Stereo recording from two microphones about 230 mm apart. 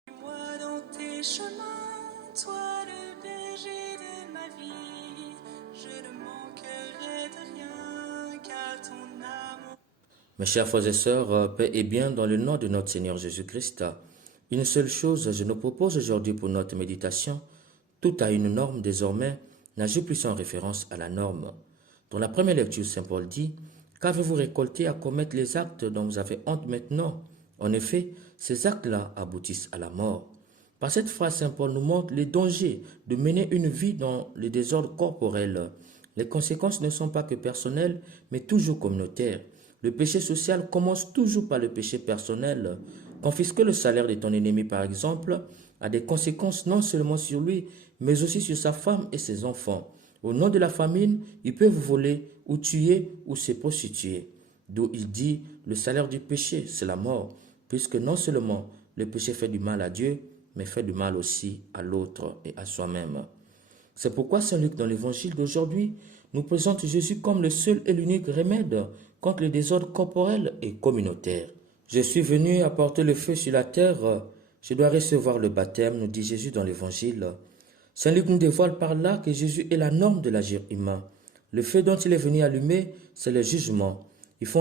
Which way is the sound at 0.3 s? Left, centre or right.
Right.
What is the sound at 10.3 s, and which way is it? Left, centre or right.
Speech, right.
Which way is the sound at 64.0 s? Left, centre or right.
Right.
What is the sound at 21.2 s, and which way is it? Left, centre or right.
A man's voice, right.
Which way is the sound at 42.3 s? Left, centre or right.
Right.